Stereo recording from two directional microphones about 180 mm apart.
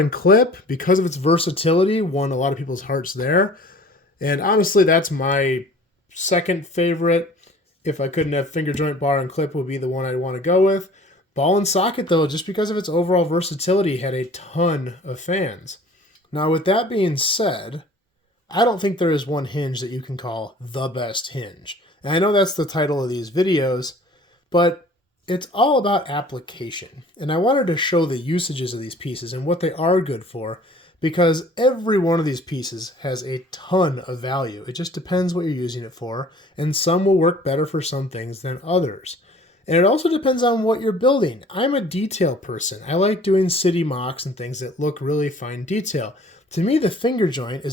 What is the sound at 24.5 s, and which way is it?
Speech, 25° left (ahead or behind).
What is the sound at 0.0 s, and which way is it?
Speech, 55° left (ahead or behind).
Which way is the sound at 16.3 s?
30° left (ahead or behind).